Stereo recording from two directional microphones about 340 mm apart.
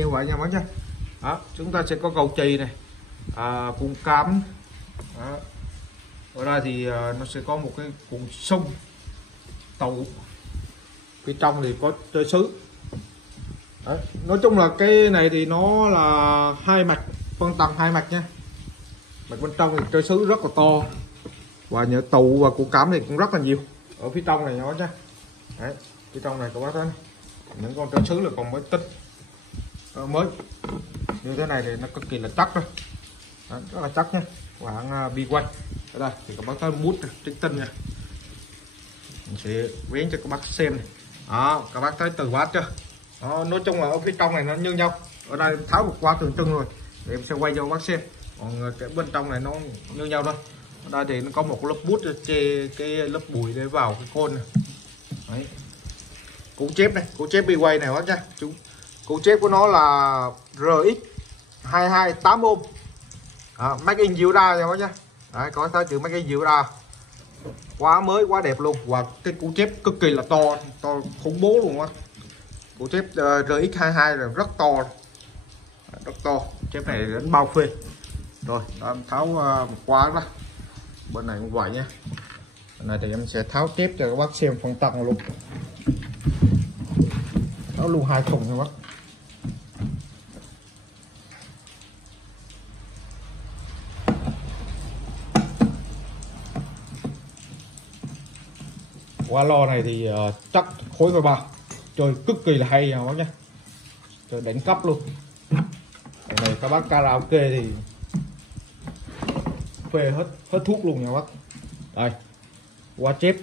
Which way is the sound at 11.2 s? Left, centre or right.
Centre.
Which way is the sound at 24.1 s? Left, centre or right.
Centre.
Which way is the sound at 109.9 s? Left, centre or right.
Right.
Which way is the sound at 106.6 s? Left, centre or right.
Right.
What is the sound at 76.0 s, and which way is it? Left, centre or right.
Speech, centre.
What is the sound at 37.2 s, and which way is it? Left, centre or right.
Speech, centre.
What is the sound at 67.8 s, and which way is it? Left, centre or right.
Speech, centre.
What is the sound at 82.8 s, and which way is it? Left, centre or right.
Speech, centre.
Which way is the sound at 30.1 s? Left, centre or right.
Centre.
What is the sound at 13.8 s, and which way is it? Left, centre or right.
Speech, centre.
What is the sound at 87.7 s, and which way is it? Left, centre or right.
Speech, centre.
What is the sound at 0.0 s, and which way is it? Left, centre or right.
Speech, centre.